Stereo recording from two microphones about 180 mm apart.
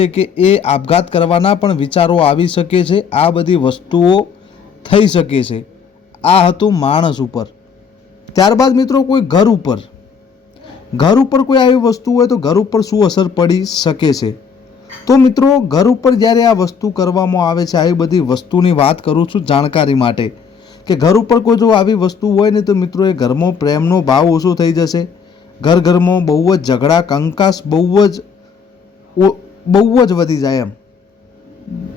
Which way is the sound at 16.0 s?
20° left (ahead or behind).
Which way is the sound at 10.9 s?
25° left (ahead or behind).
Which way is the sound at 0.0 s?
30° left (ahead or behind).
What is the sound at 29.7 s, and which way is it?
Speech, 20° left (ahead or behind).